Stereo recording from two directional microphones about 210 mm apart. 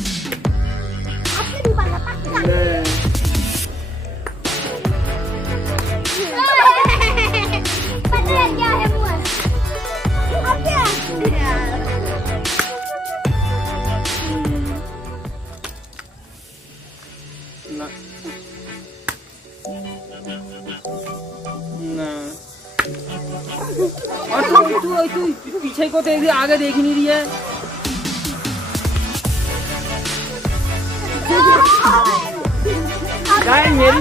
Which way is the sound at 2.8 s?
Centre (ahead or behind).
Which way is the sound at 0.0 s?
Centre (ahead or behind).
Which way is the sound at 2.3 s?
15° right (ahead or behind).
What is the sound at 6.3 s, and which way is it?
Music, 5° left (ahead or behind).